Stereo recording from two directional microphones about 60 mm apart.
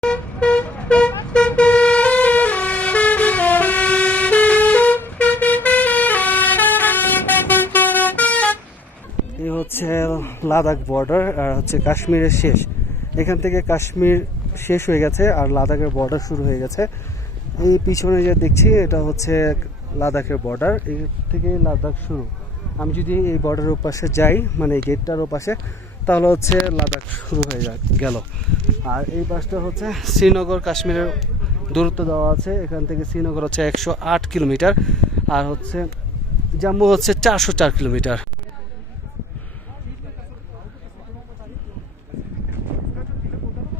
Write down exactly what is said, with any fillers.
এই হচ্ছে লাদাখ বর্ডার আর হচ্ছে কাশ্মীরের শেষ। এখান থেকে কাশ্মীর শেষ হয়ে গেছে আর লাদাখের বর্ডার শুরু হয়ে গেছে। এই পিছনে যে দেখছি এটা হচ্ছে লাদাখের বর্ডার, এর থেকে লাদাখ শুরু। আমি যদি এই বর্ডারের ওপাশে যাই, মানে এই গেটটার ওপাশে, তাহলে হচ্ছে লাদাখ শুরু হয়ে গেল। আর এই পাশটা হচ্ছে শ্রীনগর, কাশ্মীরের দূরত্ব দেওয়া আছে। এখান থেকে শ্রীনগর হচ্ছে একশো আট কিলোমিটার আর হচ্ছে জম্মু হচ্ছে চারশো চার কিলোমিটার।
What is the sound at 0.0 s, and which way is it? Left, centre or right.
Vehicle, centre.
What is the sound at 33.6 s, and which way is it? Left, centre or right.
Speech, centre.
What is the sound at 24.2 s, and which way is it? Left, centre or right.
Speech, left.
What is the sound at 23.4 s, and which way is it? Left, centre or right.
Speech, left.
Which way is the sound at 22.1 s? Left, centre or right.
Centre.